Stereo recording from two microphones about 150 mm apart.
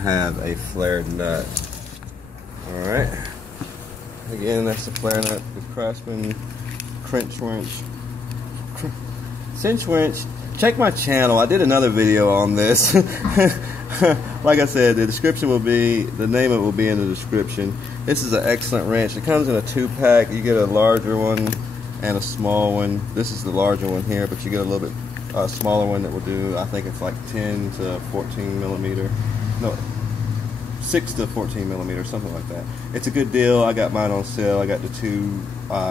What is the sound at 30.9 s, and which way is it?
Speech, 10° right (ahead or behind).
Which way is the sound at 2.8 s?
20° right (ahead or behind).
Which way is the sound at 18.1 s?
10° right (ahead or behind).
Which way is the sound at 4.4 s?
25° right (ahead or behind).